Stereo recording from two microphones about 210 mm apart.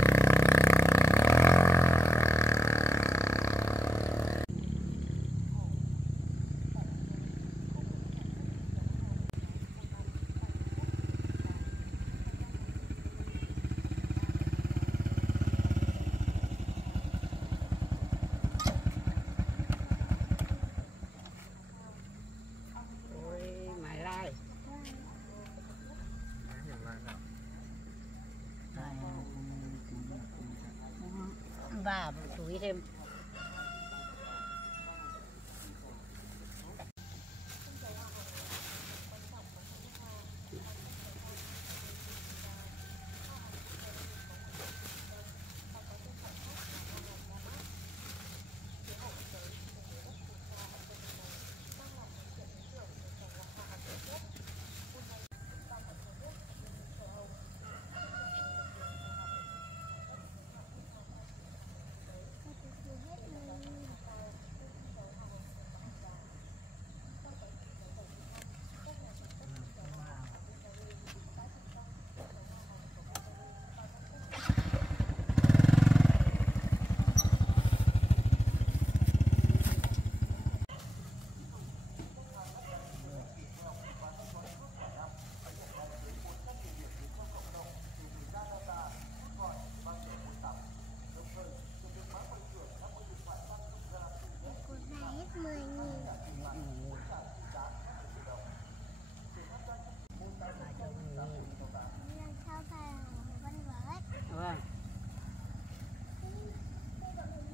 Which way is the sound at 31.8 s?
Centre (ahead or behind).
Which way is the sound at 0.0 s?
15° left (ahead or behind).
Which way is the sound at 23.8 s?
5° left (ahead or behind).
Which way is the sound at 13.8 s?
50° right (ahead or behind).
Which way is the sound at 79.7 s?
35° left (ahead or behind).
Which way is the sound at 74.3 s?
Centre (ahead or behind).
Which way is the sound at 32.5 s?
Centre (ahead or behind).